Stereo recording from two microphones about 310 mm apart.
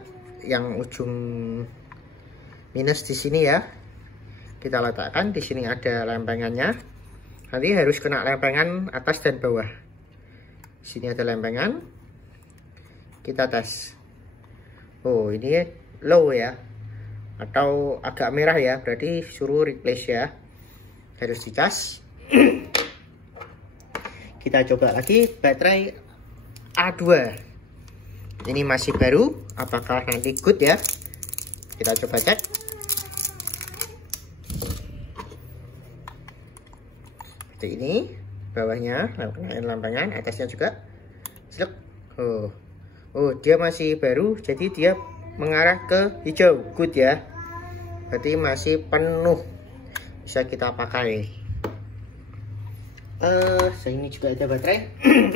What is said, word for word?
yang ujung minus di sini ya. Kita letakkan di sini, ada lempengannya. Nanti harus kena lempengan atas dan bawah. Sini ada lempengan. Kita tes. Oh, ini low ya, atau agak merah ya, berarti suruh replace ya. Harus dicas. Kita coba lagi baterai A dua. Ini masih baru, apakah nanti good ya? Kita coba cek. Seperti ini, bawahnya lempengan, atasnya juga. Selek. Oh, oh dia masih baru, jadi dia mengarah ke hijau, good ya. Berarti masih penuh, bisa kita pakai. Uh, ini juga ada baterai.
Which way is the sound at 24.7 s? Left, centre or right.
Left.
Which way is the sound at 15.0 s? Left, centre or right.
Centre.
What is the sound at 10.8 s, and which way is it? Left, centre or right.
Speech, centre.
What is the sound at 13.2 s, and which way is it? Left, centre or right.
Speech, centre.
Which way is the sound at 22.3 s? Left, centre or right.
Left.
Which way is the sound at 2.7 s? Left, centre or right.
Centre.